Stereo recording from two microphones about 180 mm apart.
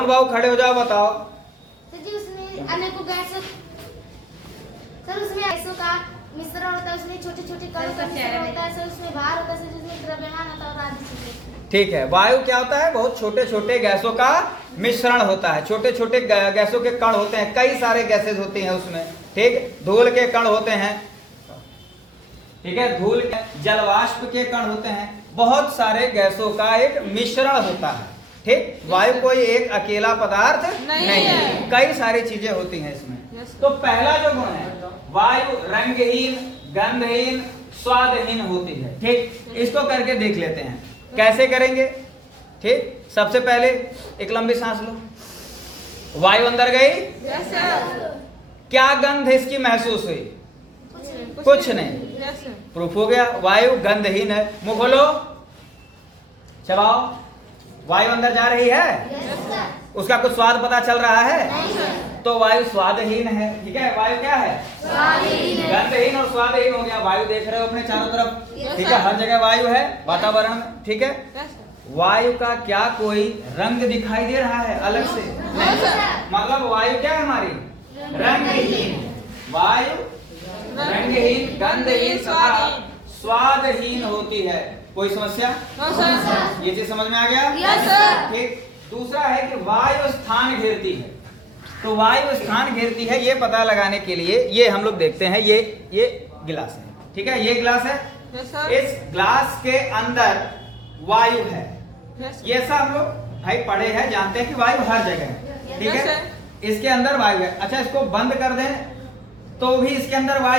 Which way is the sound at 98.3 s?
20° right (ahead or behind).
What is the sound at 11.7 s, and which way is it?
Speech, 10° right (ahead or behind).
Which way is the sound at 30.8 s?
20° right (ahead or behind).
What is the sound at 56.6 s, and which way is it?
Speech, 20° left (ahead or behind).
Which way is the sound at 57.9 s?
20° left (ahead or behind).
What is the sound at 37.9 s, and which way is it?
A man's voice, 5° right (ahead or behind).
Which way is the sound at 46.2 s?
Centre (ahead or behind).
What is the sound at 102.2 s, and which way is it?
Speech, 10° right (ahead or behind).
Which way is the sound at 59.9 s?
10° right (ahead or behind).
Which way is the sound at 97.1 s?
5° right (ahead or behind).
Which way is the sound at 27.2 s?
5° left (ahead or behind).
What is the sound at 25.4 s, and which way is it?
A man's voice, 10° right (ahead or behind).